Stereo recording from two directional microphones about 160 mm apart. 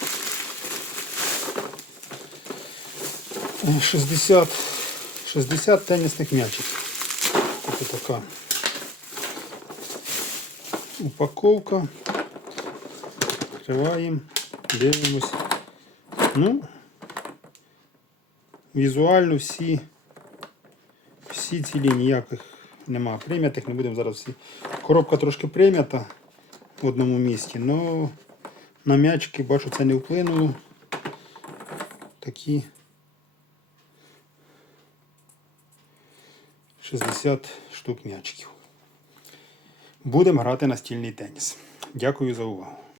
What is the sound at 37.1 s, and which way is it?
Speech, 35° left (ahead or behind).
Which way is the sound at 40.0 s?
25° left (ahead or behind).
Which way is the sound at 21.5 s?
50° left (ahead or behind).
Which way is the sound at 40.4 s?
5° left (ahead or behind).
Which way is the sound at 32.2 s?
35° left (ahead or behind).